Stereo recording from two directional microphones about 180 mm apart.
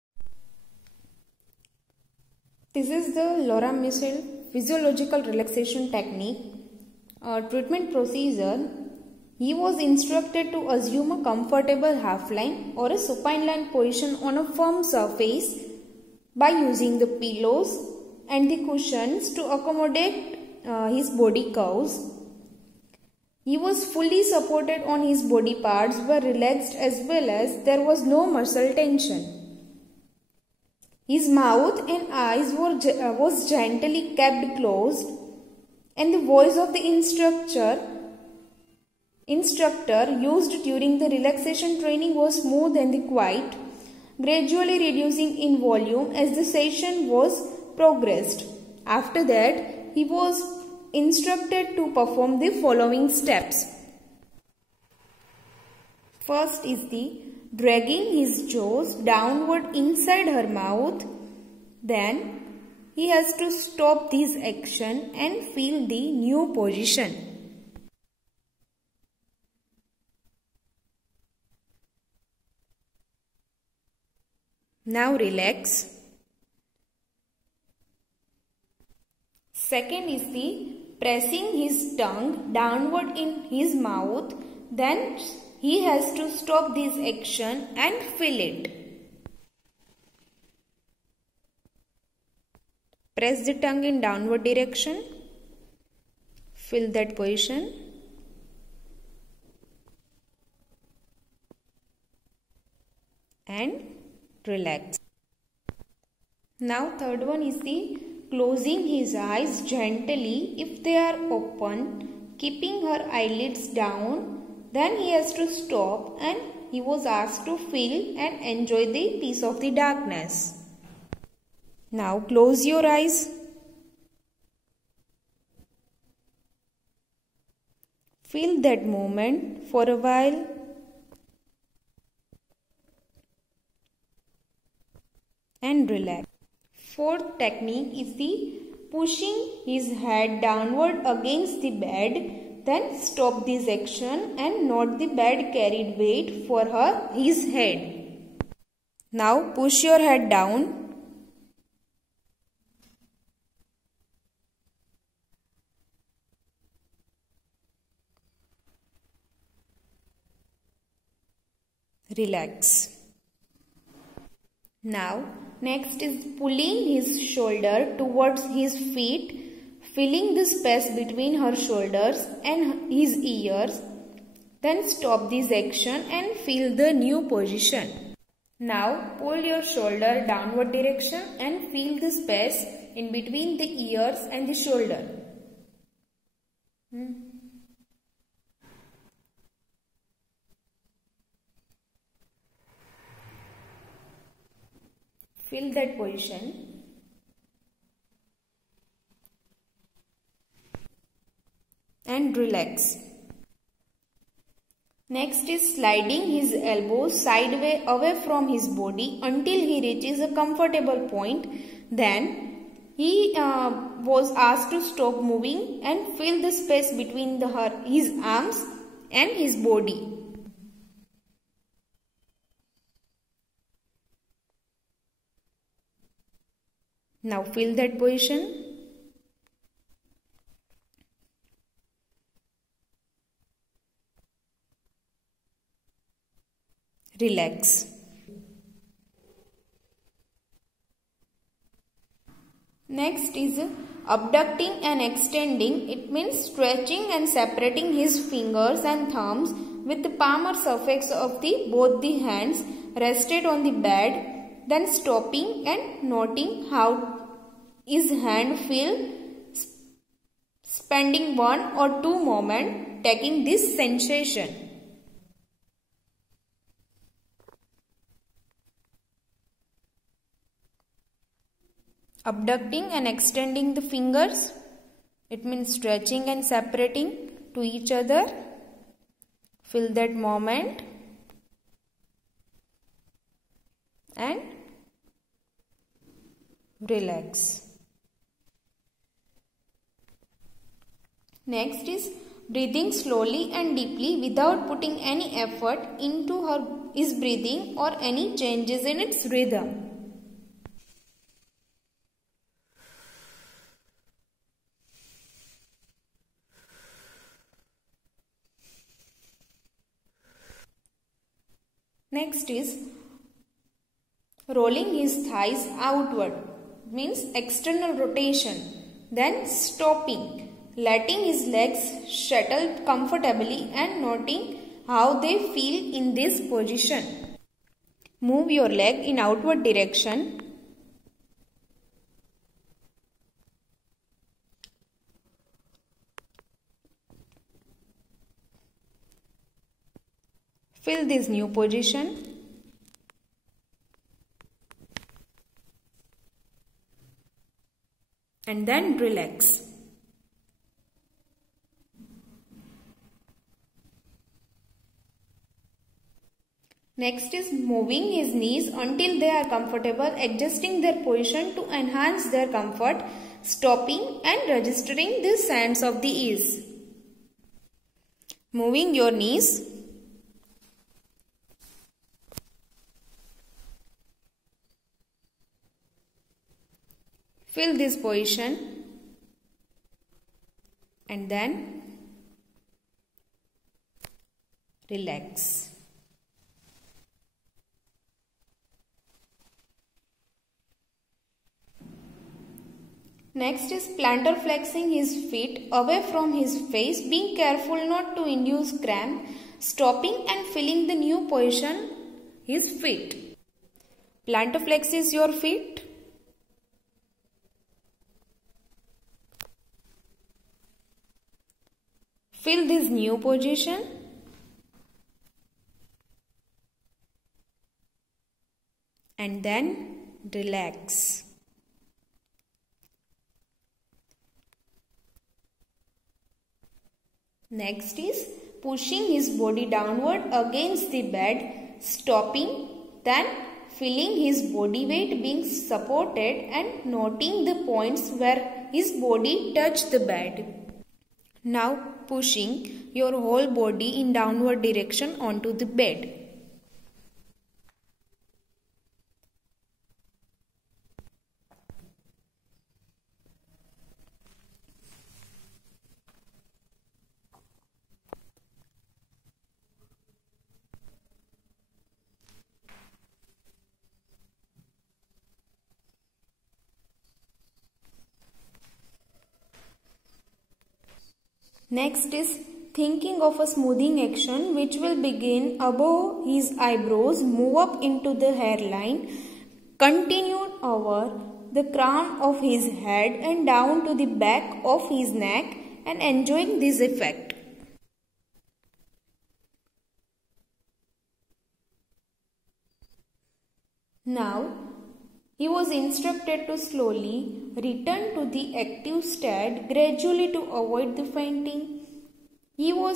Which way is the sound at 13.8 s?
15° left (ahead or behind).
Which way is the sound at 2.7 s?
5° left (ahead or behind).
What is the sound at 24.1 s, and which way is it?
A woman's voice, 5° left (ahead or behind).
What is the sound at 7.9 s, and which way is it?
A woman's voice, centre (ahead or behind).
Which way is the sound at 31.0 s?
5° left (ahead or behind).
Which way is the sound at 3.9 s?
25° left (ahead or behind).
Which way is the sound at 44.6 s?
5° left (ahead or behind).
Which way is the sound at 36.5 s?
Centre (ahead or behind).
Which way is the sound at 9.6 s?
5° right (ahead or behind).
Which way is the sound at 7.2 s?
25° left (ahead or behind).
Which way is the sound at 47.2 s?
5° right (ahead or behind).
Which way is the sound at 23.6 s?
5° right (ahead or behind).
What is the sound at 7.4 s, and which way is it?
A woman's voice, 15° left (ahead or behind).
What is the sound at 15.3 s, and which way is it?
A woman's voice, centre (ahead or behind).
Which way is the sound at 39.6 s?
5° left (ahead or behind).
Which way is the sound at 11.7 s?
25° left (ahead or behind).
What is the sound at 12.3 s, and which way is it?
A woman's voice, 5° left (ahead or behind).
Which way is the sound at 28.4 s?
20° left (ahead or behind).